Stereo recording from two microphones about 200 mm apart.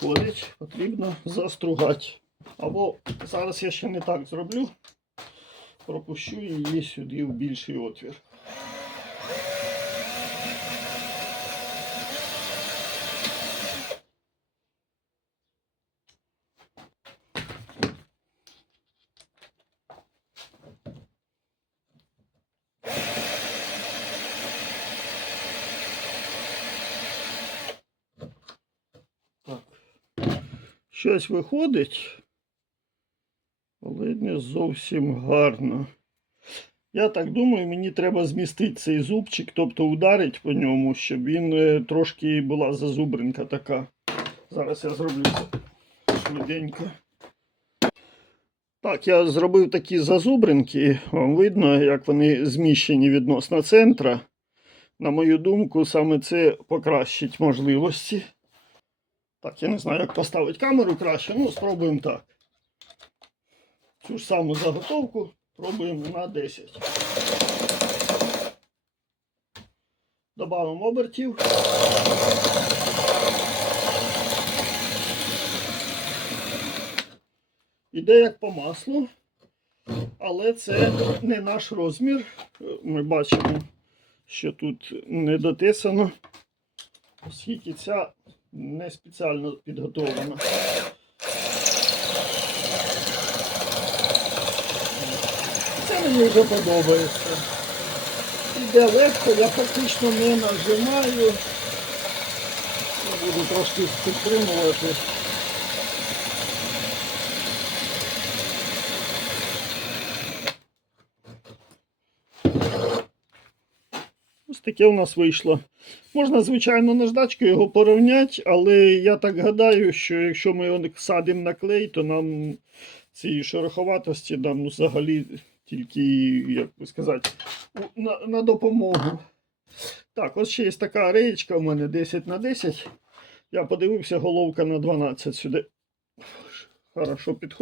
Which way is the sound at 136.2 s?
50° right (ahead or behind).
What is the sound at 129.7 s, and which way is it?
Speech, 50° right (ahead or behind).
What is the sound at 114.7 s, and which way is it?
Speech, 35° right (ahead or behind).